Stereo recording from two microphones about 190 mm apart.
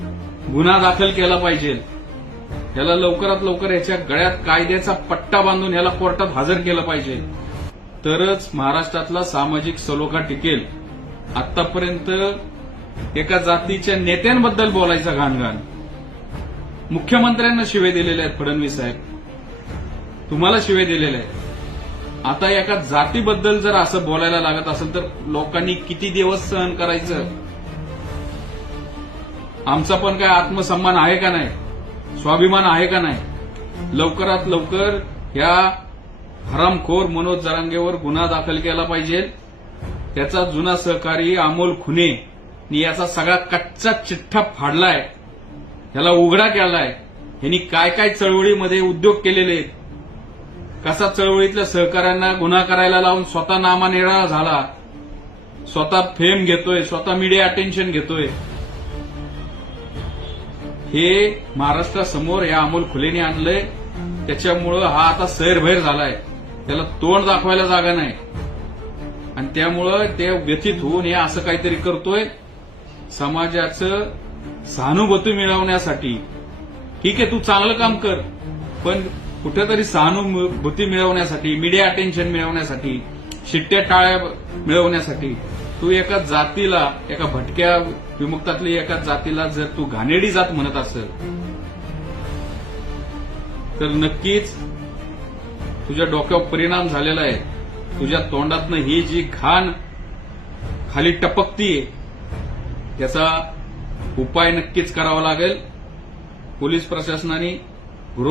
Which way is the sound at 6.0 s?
Centre (ahead or behind).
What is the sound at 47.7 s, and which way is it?
A man's voice, centre (ahead or behind).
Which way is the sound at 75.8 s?
Centre (ahead or behind).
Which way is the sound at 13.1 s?
Centre (ahead or behind).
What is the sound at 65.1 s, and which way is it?
A man's voice, centre (ahead or behind).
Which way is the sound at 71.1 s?
Centre (ahead or behind).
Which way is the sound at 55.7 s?
Centre (ahead or behind).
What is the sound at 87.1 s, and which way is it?
A man's voice, centre (ahead or behind).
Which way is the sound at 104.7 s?
25° right (ahead or behind).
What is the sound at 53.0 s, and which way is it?
Speech, 25° right (ahead or behind).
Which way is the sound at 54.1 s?
Centre (ahead or behind).